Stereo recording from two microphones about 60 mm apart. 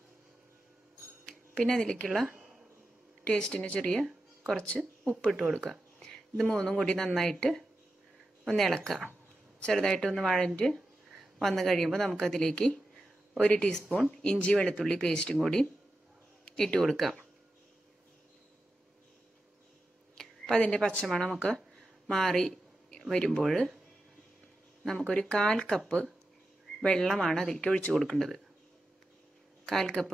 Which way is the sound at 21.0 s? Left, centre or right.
Centre.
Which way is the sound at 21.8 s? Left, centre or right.
Centre.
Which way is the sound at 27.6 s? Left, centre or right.
Left.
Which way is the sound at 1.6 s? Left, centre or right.
Centre.